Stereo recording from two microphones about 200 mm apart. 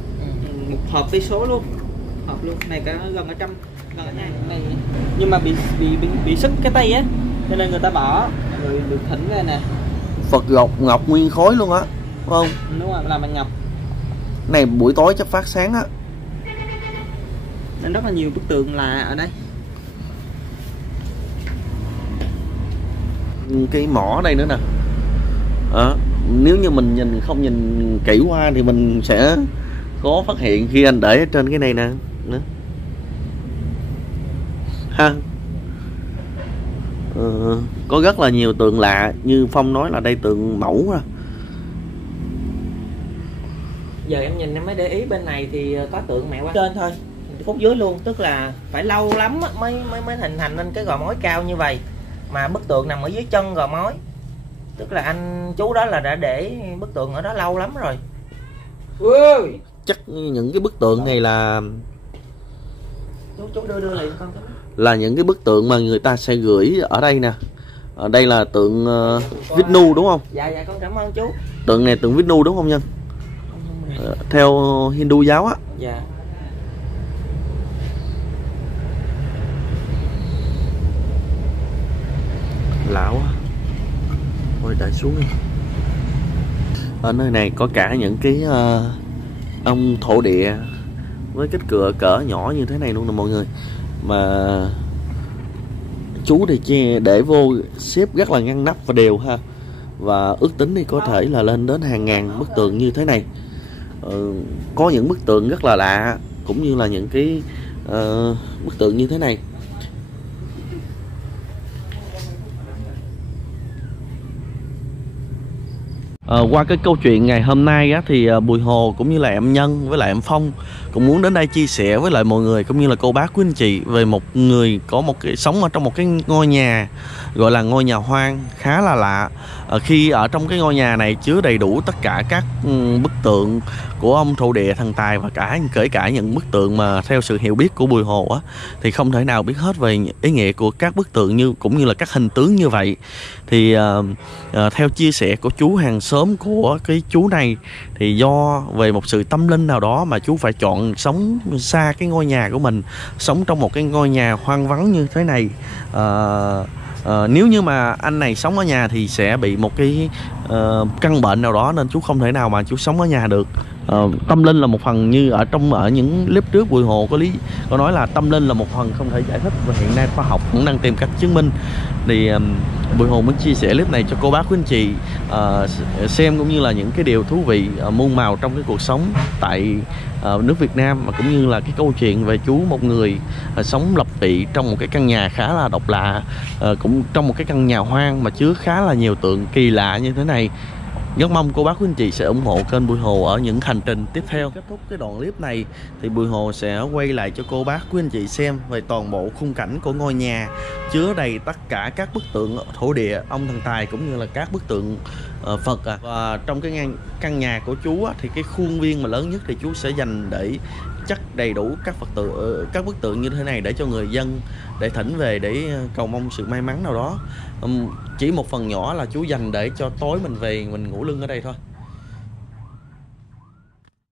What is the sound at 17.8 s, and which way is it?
Speech, 40° right (ahead or behind).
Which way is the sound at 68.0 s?
20° left (ahead or behind).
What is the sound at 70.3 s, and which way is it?
Speech, 40° right (ahead or behind).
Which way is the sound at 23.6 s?
15° left (ahead or behind).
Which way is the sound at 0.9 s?
45° right (ahead or behind).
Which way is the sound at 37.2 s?
15° left (ahead or behind).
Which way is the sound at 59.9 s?
25° left (ahead or behind).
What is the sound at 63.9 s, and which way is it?
A man's voice, 10° left (ahead or behind).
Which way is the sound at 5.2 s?
25° right (ahead or behind).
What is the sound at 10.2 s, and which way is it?
Speech, 20° left (ahead or behind).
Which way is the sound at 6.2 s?
35° right (ahead or behind).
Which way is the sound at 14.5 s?
20° left (ahead or behind).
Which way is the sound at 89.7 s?
30° left (ahead or behind).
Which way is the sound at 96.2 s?
25° left (ahead or behind).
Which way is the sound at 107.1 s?
Centre (ahead or behind).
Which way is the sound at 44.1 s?
30° right (ahead or behind).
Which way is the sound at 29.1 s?
20° left (ahead or behind).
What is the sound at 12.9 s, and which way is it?
Speech, 30° right (ahead or behind).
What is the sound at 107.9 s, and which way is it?
Speech, 15° left (ahead or behind).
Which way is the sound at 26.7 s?
Centre (ahead or behind).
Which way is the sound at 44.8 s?
30° right (ahead or behind).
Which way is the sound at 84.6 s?
15° left (ahead or behind).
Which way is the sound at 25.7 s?
10° left (ahead or behind).